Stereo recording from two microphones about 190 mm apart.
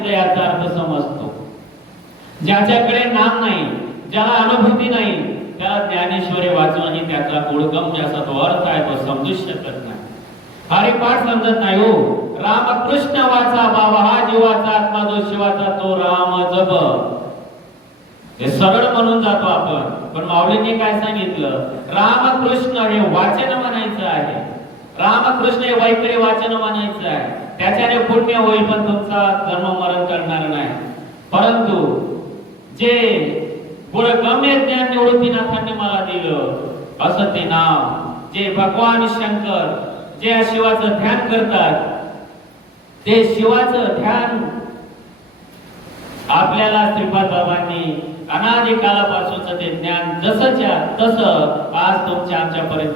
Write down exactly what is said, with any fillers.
याचा अर्थ समजतो. ज्याच्याकडे नाम नाही, ज्याला अनुभूती नाही, त्याला ज्ञानेश्वरी वाचून ही त्याचा उडगम ज्याचा तो अर्थ आहे तो समजू शकत नाही. हरिपाठ समजत नाही. हो रामकृष्ण वाचा भाव हा जीवाचा आत्मा जो शिवाचा तो राम जप. हे सरळ म्हणून जातो आपण, पण माऊलींनी काय सांगितलं, रामकृष्ण हे वाचन म्हणायचं आहे. रामकृष्ण हे वैखरी वाचन म्हणायचं आहे. त्याच्याने पुण्य होईल पण तुमचा जन्म मरण करणार नाही. परंतु जे गुणगम्य ज्ञान निवृत्तीनाथांनी मला दिलं असं ते नाव, जे भगवान शंकर जे शिवाचं ध्यान करतात, ते शिवाचं ध्यान आपल्याला श्रीपाद बाबांनी अनादी कालापासूनच ते ज्ञान जसंच्या तसं आज तुमच्या आमच्यापर्यंत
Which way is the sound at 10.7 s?
30° left (ahead or behind).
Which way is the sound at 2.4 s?
30° left (ahead or behind).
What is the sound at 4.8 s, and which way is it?
A man's voice, 30° left (ahead or behind).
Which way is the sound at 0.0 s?
30° left (ahead or behind).